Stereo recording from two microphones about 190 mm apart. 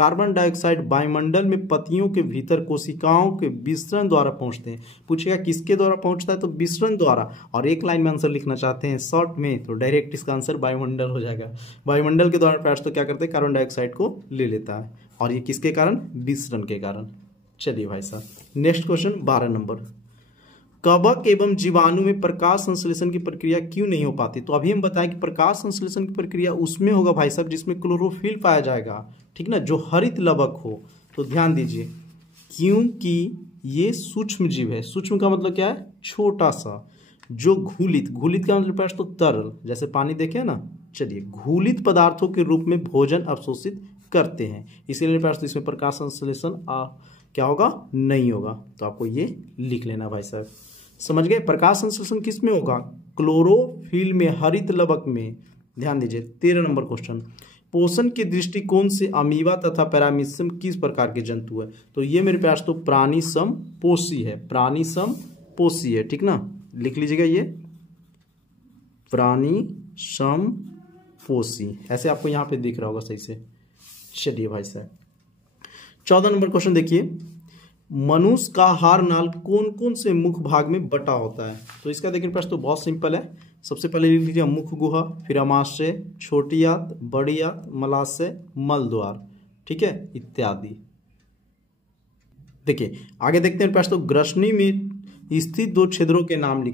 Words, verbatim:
Carbon dioxide वायुमंडल में पत्तियों के भीतर कोशिकाओं के विसरण द्वारा पहुंचते हैं। पूछेगा किसके द्वारा पहुंचता है, तो विसरण द्वारा। और एक लाइन में आंसर लिखना चाहते हैं शॉर्ट में, तो डायरेक्ट इसका आंसर वायुमंडल हो जाएगा। वायुमंडल के द्वारा प्रयास तो क्या करते हैं, कार्बन डाइऑक्साइड को ले लेता है, और ये किसके कारण, विसरण के कारण। चलिए भाई साहब, नेक्स्ट क्वेश्चन बारह नंबर, कवक एवं जीवाणु में प्रकाश संश्लेषण की प्रक्रिया क्यों नहीं हो पाती। तो अभी हम बताएं कि प्रकाश संश्लेषण की प्रक्रिया उसमें होगा भाई साहब जिसमें क्लोरोफिल पाया जाएगा, ठीक ना, जो हरित लवक हो। तो ध्यान दीजिए, क्योंकि ये सूक्ष्म जीव है। सूक्ष्म का मतलब क्या है, छोटा सा, जो घुलित, घुलित का मतलब तो तरल, जैसे पानी देखे ना। चलिए, घुलित पदार्थों के रूप में भोजन अवशोषित करते हैं, इसीलिए तो इसमें प्रकाश संश्लेषण क्या होगा, नहीं होगा। तो आपको ये लिख लेना भाई साहब, समझ गए। प्रकाश संश्लेषण किस में होगा, क्लोरोफिल में, हरित लवक में। ध्यान दीजिए, तेरह नंबर क्वेश्चन, पोषण के दृष्टिकोण से अमीबा तथा पैरामीशियम किस प्रकार के जंतु है। तो ये मेरे पास तो प्राणी समपोषी है, प्राणी समपोषी है, ठीक ना, लिख लीजिएगा ये प्राणी समपोषी, ऐसे आपको यहाँ पे दिख रहा होगा सही से। चलिए भाई साहब, चौदह नंबर क्वेश्चन देखिए, मनुष्य का आहार नाल कौन कौन से मुख्य भाग में बटा होता है। तो इसका देखिए प्रश्न तो बहुत सिंपल है। सबसे पहले लिख लीजिए मुख गुहा, फिर अमाशय, छोटी आंत, बड़ी आंत, मलाशय, मलद्वार, ठीक है, इत्यादि। देखिए आगे देखते हैं प्रश्न तो ग्रसनी में स्थित दो छिद्रों के नाम लिख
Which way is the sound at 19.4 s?
45° left (ahead or behind).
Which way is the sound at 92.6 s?
40° left (ahead or behind).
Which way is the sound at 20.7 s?
45° left (ahead or behind).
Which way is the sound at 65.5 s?
50° left (ahead or behind).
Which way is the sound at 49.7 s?
30° left (ahead or behind).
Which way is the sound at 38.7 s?
35° left (ahead or behind).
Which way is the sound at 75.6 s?
45° left (ahead or behind).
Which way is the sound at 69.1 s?
45° left (ahead or behind).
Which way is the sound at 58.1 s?
45° left (ahead or behind).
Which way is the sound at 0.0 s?
40° left (ahead or behind).